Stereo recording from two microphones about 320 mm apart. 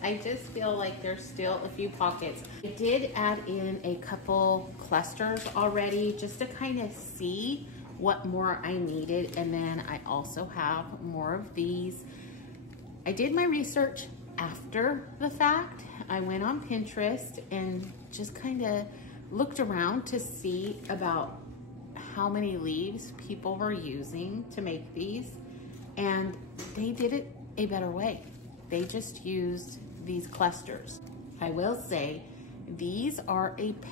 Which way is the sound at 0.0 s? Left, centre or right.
Left.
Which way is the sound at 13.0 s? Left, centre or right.
Left.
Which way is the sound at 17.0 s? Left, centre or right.
Left.